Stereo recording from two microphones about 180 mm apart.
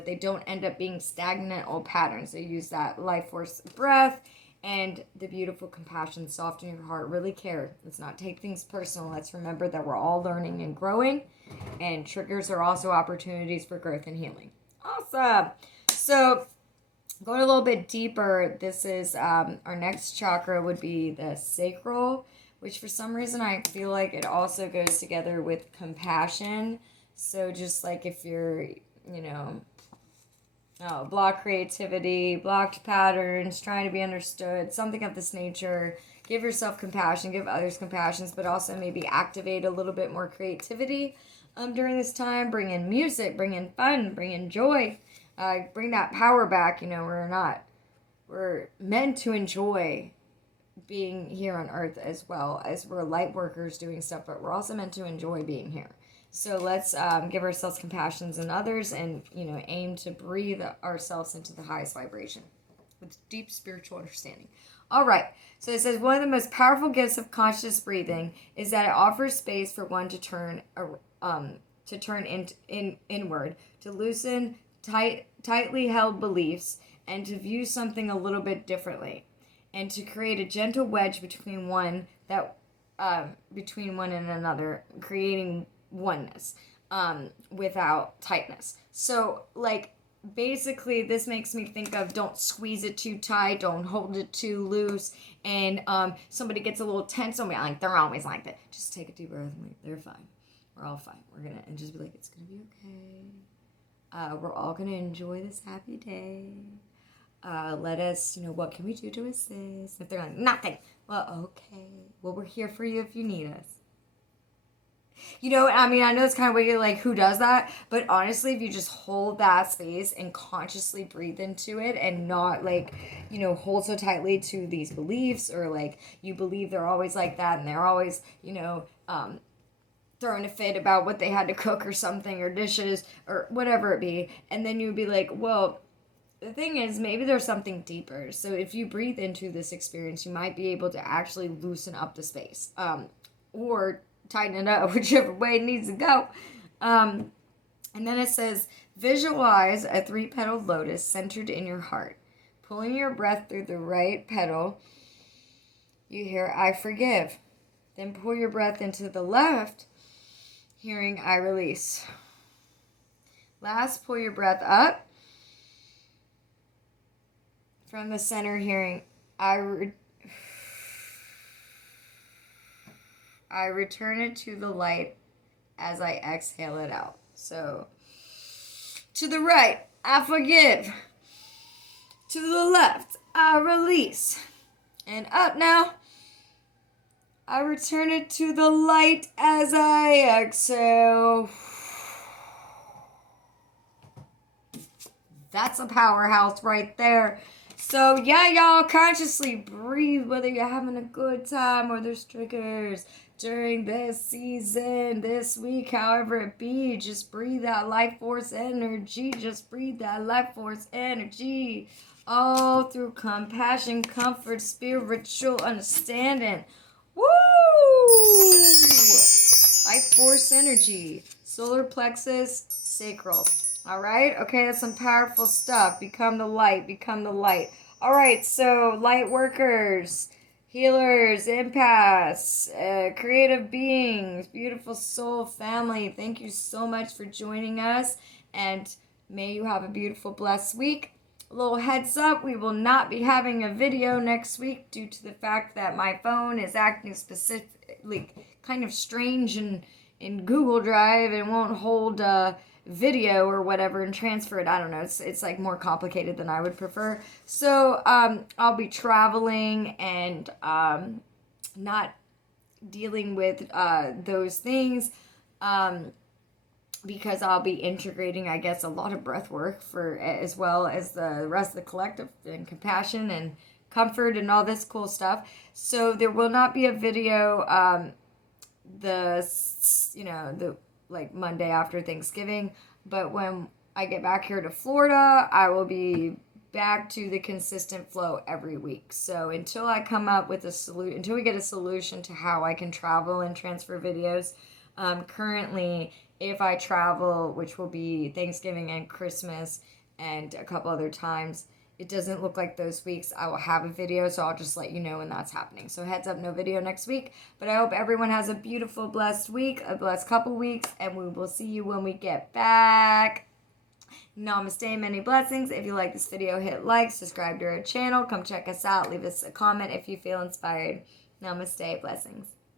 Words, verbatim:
they don't end up being stagnant old patterns. They use that life force breath and the beautiful compassion, soften your heart, really care. Let's not take things personal. Let's remember that we're all learning and growing, and triggers are also opportunities for growth and healing. Awesome. So going a little bit deeper, this is um, our next chakra would be the sacral, which for some reason I feel like it also goes together with compassion. So just like if you're, you know, oh, blocked creativity, blocked patterns, trying to be understood, something of this nature, give yourself compassion, give others compassion, but also maybe activate a little bit more creativity um, during this time. Bring in music, bring in fun, bring in joy, uh, bring that power back. You know, we're not, we're meant to enjoy being here on earth as well as we're light workers doing stuff, but we're also meant to enjoy being here. So let's um, give ourselves compassion and others, and, you know, aim to breathe ourselves into the highest vibration with deep spiritual understanding. All right. So it says one of the most powerful gifts of conscious breathing is that it offers space for one to turn, um, to turn in, in inward, to loosen tight, tightly held beliefs, and to view something a little bit differently, and to create a gentle wedge between one that, um, between one and another, creating oneness um without tightness. So like basically this makes me think of don't squeeze it too tight, don't hold it too loose, and um somebody gets a little tense on me, like they're always like that, just take a deep breath and they're fine, we're all fine, we're gonna, and just be like, it's gonna be okay, uh we're all gonna enjoy this happy day, uh let us, you know, what can we do to assist? If they're like nothing, well, okay, well, we're here for you if you need us. You know, I mean, I know it's kind of weird, like, who does that? But honestly, if you just hold that space and consciously breathe into it and not, like, you know, hold so tightly to these beliefs, or, like, you believe they're always like that and they're always, you know, um, throwing a fit about what they had to cook or something, or dishes, or whatever it be. And then you'd be like, well, the thing is, maybe there's something deeper. So if you breathe into this experience, you might be able to actually loosen up the space. Um, or tighten it up, whichever way it needs to go. Um, and then it says, visualize a three-petaled lotus centered in your heart. Pulling your breath through the right petal, you hear, I forgive. Then pull your breath into the left, hearing, I release. Last, pull your breath up, From the center hearing, I, re- I return it to the light as I exhale it out. So, to the right, I forgive. To the left, I release. And up now, I return it to the light as I exhale. That's a powerhouse right there. So yeah, y'all, consciously breathe whether you're having a good time or there's triggers during this season, this week, however it be. Just breathe that life force energy. Just breathe that life force energy. All through compassion, comfort, spiritual understanding. Woo! Life force energy. Solar plexus, sacral. All right? Okay, that's some powerful stuff. Become the light. Become the light. All right, so light workers, healers, empaths, uh, creative beings, beautiful soul family. Thank you so much for joining us, and may you have a beautiful, blessed week. A little heads up, we will not be having a video next week due to the fact that my phone is acting specifically kind of strange in, in Google Drive and won't hold uh, video or whatever and transfer it. I don't know. It's it's like more complicated than I would prefer. So um, I'll be traveling and um, not dealing with uh, those things. Um, because I'll be integrating, I guess, a lot of breath work for as well as the rest of the collective and compassion and comfort and all this cool stuff. So there will not be a video um, the, you know, the like Monday after Thanksgiving. But when I get back here to Florida, I will be back to the consistent flow every week. So until I come up with a solution, until we get a solution to how I can travel and transfer videos, um, currently, if I travel, which will be Thanksgiving and Christmas and a couple other times, it doesn't look like those weeks I will have a video, so I'll just let you know when that's happening. So heads up, no video next week. But I hope everyone has a beautiful, blessed week, a blessed couple weeks, and we will see you when we get back. Namaste, many blessings. If you like this video, hit like, subscribe to our channel, come check us out, leave us a comment if you feel inspired. Namaste, blessings.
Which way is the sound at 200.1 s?
30° left (ahead or behind).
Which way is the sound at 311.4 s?
25° left (ahead or behind).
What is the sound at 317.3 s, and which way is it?
A woman's voice, 30° left (ahead or behind).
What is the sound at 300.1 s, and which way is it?
Speech, 35° left (ahead or behind).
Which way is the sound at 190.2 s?
5° left (ahead or behind).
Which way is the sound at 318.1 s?
5° left (ahead or behind).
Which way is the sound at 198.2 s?
35° left (ahead or behind).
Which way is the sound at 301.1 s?
5° left (ahead or behind).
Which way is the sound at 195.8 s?
30° left (ahead or behind).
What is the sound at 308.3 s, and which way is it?
Speech, 35° left (ahead or behind).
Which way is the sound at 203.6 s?
30° left (ahead or behind).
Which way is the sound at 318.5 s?
25° left (ahead or behind).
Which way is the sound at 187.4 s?
Centre (ahead or behind).